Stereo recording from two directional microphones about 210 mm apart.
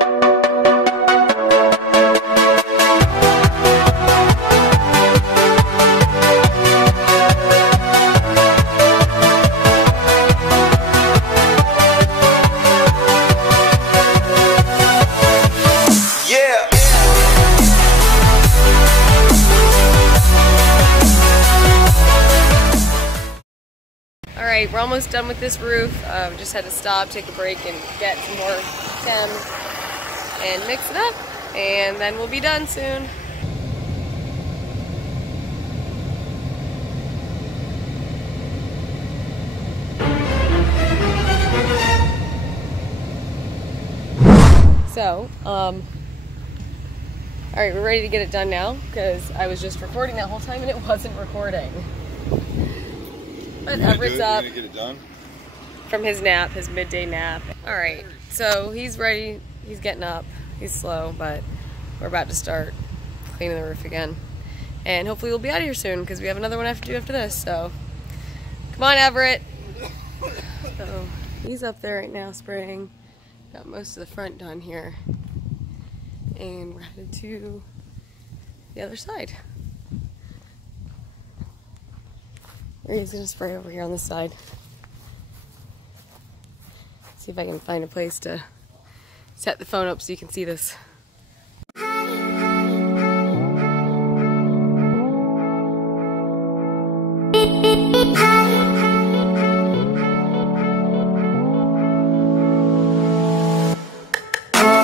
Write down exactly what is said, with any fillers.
Alright, we're almost done with this roof. Uh, we just had to stop, take a break, and get some more Tem and mix it up, and then we'll be done soon. So, um, alright, we're ready to get it done now, because I was just recording that whole time and it wasn't recording. But Everett's up get it done? From his nap, his midday nap. Alright, so he's ready, he's getting up, he's slow, but we're about to start cleaning the roof again. And hopefully we'll be out of here soon, because we have another one I have to do after this, so. Come on, Everett! So, he's up there right now spraying. Got most of the front done here. And we're headed to the other side. He's gonna spray over here on this side. See if I can find a place to set the phone up so you can see this.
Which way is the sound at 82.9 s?
15° left (ahead or behind).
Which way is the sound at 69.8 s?
45° right (ahead or behind).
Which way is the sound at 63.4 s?
Centre (ahead or behind).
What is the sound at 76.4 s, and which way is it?
A woman's voice, 5° left (ahead or behind).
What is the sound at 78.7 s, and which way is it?
Speech, centre (ahead or behind).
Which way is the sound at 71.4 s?
15° right (ahead or behind).